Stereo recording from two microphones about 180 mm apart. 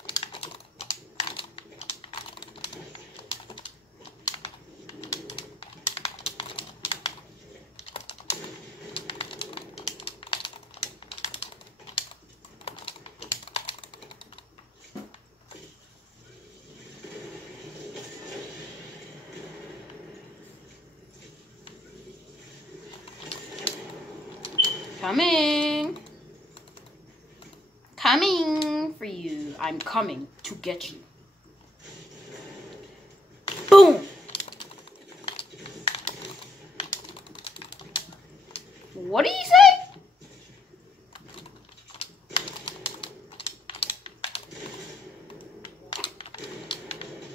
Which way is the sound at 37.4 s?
25° left (ahead or behind).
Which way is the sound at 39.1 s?
Centre (ahead or behind).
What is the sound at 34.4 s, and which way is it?
Typing, 25° left (ahead or behind).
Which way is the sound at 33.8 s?
Centre (ahead or behind).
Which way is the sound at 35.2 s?
35° left (ahead or behind).